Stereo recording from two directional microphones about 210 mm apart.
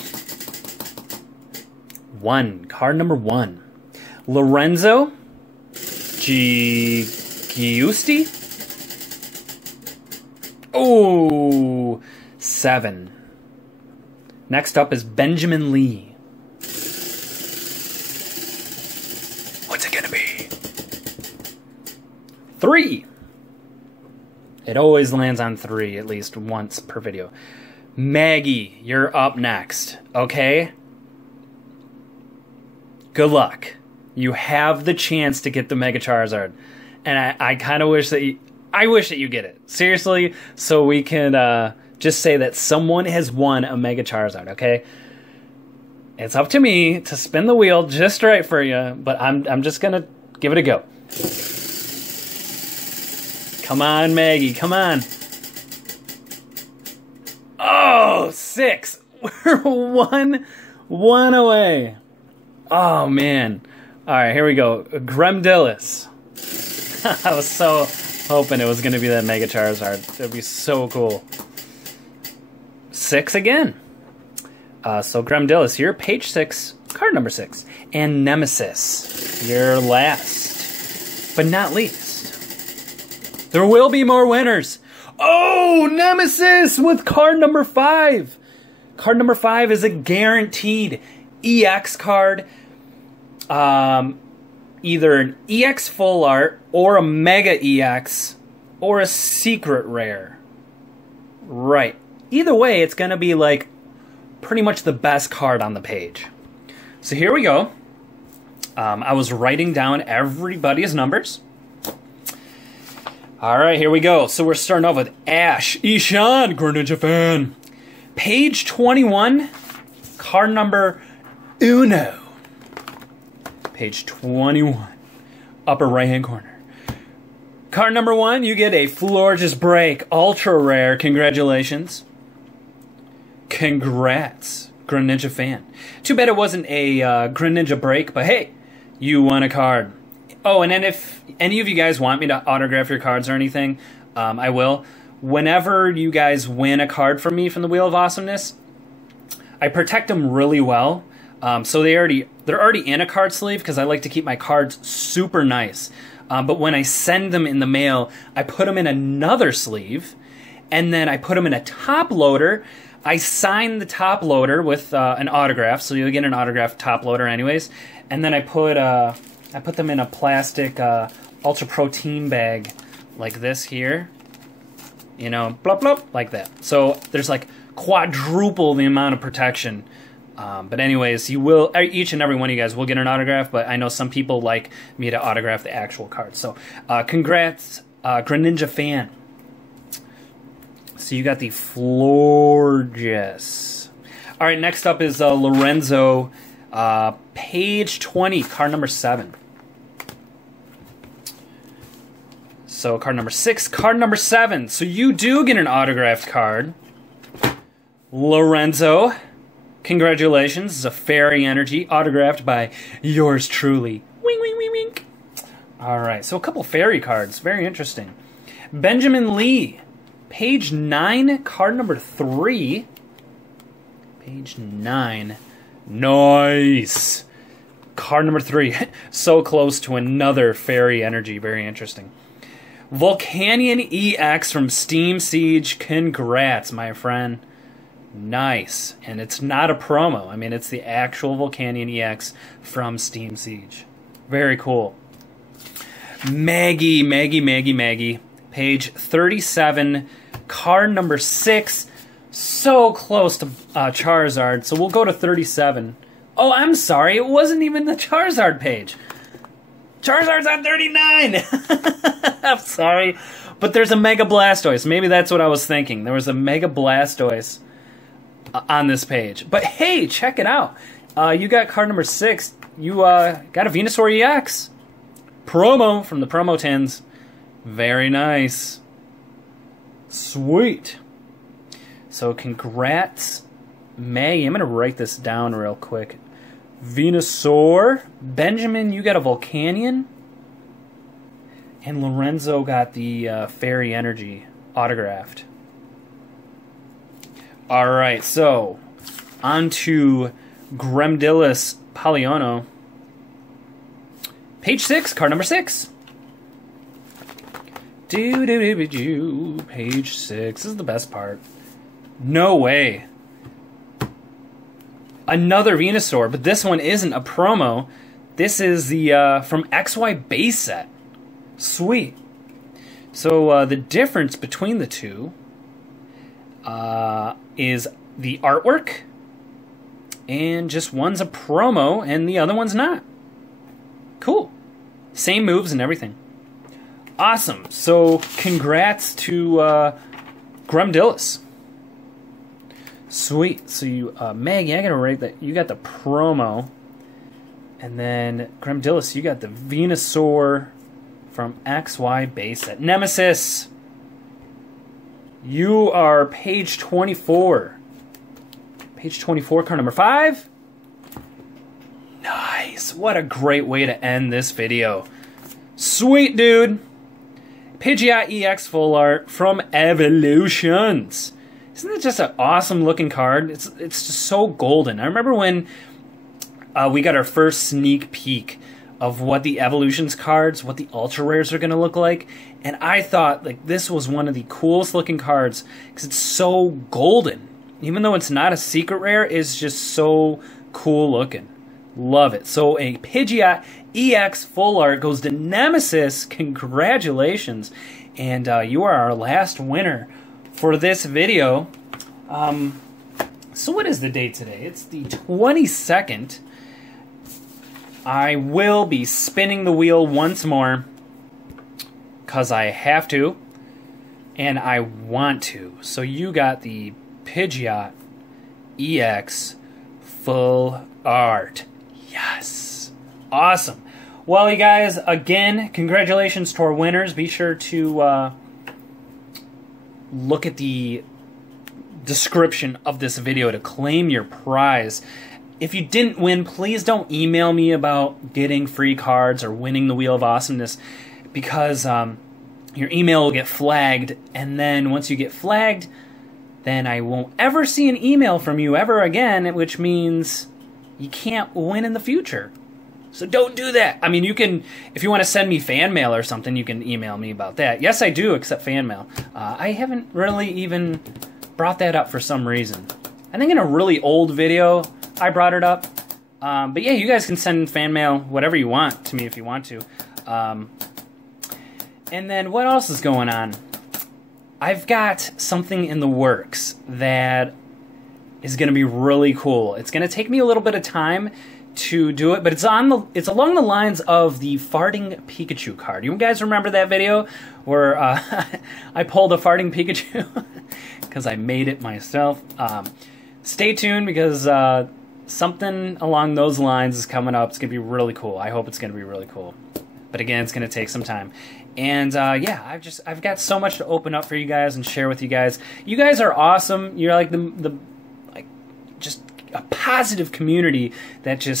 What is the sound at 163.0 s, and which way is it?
Speech, centre (ahead or behind).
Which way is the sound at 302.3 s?
5° right (ahead or behind).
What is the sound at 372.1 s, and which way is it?
Speech, centre (ahead or behind).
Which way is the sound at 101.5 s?
5° left (ahead or behind).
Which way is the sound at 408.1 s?
5° left (ahead or behind).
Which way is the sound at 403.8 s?
15° right (ahead or behind).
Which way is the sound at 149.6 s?
5° right (ahead or behind).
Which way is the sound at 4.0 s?
15° right (ahead or behind).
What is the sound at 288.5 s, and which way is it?
Speech, 10° right (ahead or behind).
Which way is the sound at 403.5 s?
5° left (ahead or behind).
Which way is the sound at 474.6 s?
Centre (ahead or behind).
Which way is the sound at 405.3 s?
10° right (ahead or behind).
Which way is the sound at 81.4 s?
Centre (ahead or behind).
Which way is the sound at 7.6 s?
5° right (ahead or behind).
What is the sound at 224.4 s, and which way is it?
Speech, centre (ahead or behind).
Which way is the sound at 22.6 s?
5° right (ahead or behind).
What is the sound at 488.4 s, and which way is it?
Speech, centre (ahead or behind).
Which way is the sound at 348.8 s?
15° left (ahead or behind).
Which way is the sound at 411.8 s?
Centre (ahead or behind).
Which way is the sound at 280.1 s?
15° right (ahead or behind).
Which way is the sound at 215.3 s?
10° right (ahead or behind).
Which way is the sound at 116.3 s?
Centre (ahead or behind).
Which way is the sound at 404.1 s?
25° right (ahead or behind).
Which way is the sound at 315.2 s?
5° left (ahead or behind).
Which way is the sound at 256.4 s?
20° left (ahead or behind).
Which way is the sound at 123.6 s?
15° left (ahead or behind).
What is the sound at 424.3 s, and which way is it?
Speech, 10° right (ahead or behind).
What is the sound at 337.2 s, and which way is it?
Speech, 10° left (ahead or behind).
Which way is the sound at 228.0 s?
Centre (ahead or behind).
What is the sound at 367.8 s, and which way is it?
Speech, centre (ahead or behind).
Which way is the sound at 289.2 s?
10° left (ahead or behind).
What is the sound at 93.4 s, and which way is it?
Speech, 5° left (ahead or behind).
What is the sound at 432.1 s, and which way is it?
Speech, 5° left (ahead or behind).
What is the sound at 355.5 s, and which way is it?
Speech, 15° left (ahead or behind).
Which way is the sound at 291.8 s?
10° right (ahead or behind).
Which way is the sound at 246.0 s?
5° left (ahead or behind).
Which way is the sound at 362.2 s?
Centre (ahead or behind).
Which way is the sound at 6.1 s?
5° right (ahead or behind).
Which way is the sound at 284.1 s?
10° left (ahead or behind).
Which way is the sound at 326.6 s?
Centre (ahead or behind).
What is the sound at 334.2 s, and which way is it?
Speech, centre (ahead or behind).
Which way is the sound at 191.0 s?
5° left (ahead or behind).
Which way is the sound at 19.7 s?
Centre (ahead or behind).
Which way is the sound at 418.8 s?
Centre (ahead or behind).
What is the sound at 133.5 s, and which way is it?
Speech, centre (ahead or behind).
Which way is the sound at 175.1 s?
Centre (ahead or behind).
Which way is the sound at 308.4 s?
10° right (ahead or behind).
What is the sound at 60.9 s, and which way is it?
Speech, 20° right (ahead or behind).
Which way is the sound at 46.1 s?
5° right (ahead or behind).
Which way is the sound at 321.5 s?
10° right (ahead or behind).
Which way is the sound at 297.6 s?
Centre (ahead or behind).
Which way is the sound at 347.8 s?
10° left (ahead or behind).